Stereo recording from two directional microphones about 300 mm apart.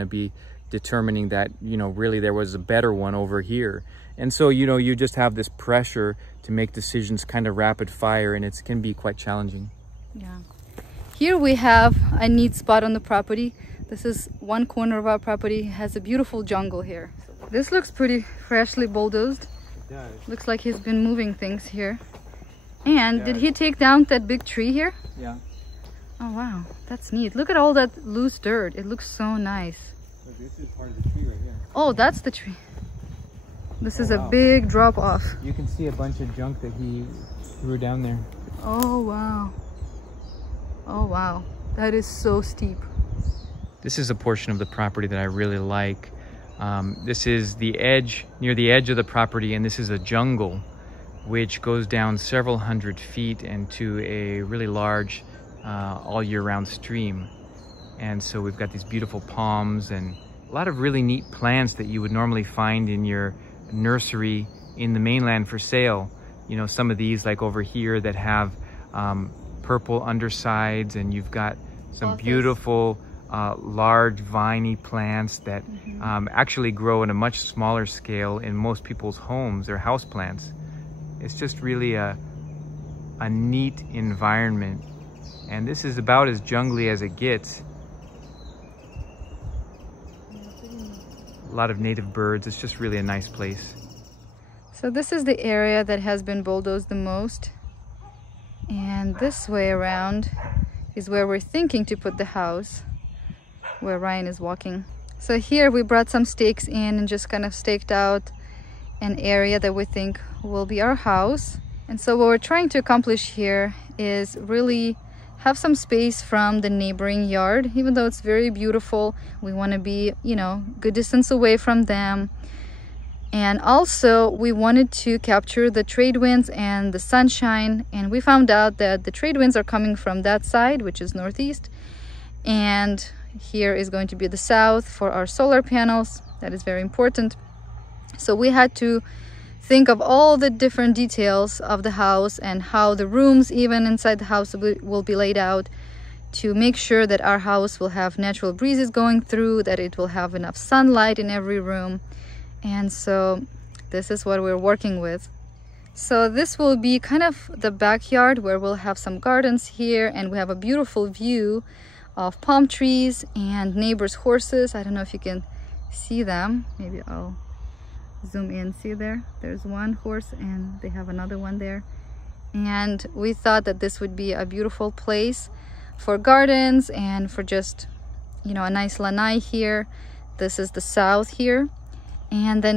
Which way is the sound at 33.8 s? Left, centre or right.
Centre.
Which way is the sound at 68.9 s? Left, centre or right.
Centre.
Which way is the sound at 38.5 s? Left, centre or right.
Centre.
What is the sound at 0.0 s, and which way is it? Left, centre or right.
Speech, centre.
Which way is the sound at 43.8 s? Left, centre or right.
Centre.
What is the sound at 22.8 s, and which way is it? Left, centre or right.
Speech, centre.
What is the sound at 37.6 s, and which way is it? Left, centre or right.
Speech, centre.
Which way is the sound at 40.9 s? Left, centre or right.
Centre.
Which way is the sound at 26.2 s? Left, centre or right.
Centre.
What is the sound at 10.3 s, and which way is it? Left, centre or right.
Speech, centre.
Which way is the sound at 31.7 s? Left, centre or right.
Centre.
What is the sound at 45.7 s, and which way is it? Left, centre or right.
Speech, centre.